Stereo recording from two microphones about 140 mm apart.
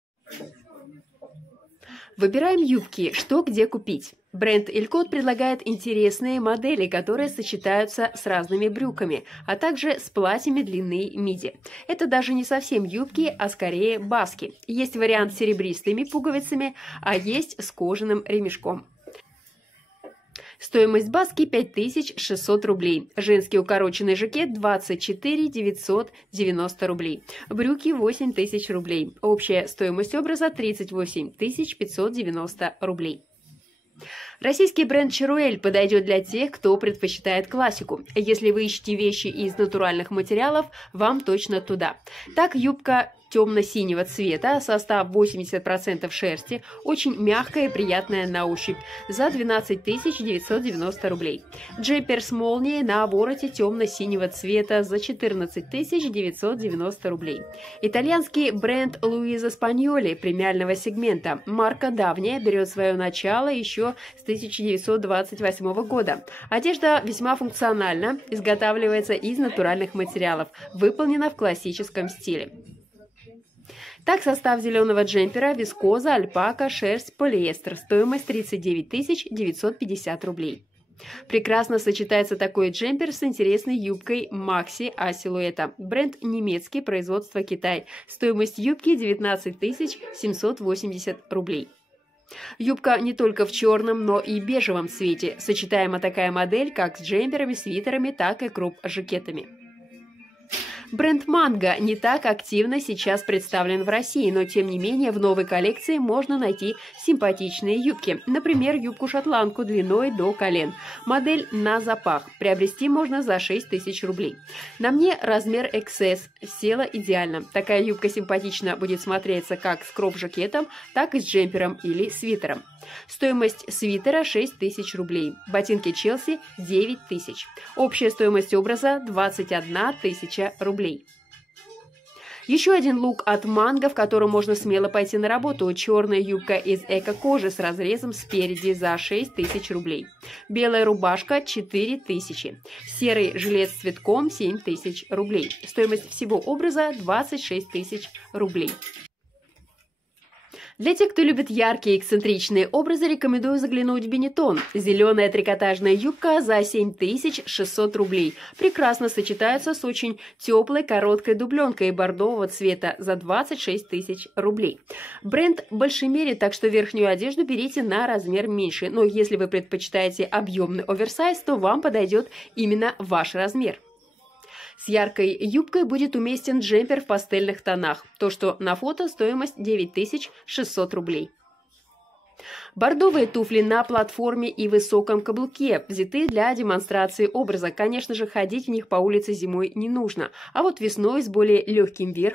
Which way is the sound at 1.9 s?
Centre (ahead or behind).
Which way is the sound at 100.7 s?
Centre (ahead or behind).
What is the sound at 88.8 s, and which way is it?
Speech, 10° left (ahead or behind).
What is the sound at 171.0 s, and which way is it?
A woman's voice, centre (ahead or behind).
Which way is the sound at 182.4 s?
Centre (ahead or behind).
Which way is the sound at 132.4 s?
Centre (ahead or behind).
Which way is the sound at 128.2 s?
5° right (ahead or behind).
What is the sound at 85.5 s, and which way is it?
Speech, centre (ahead or behind).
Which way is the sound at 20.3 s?
Centre (ahead or behind).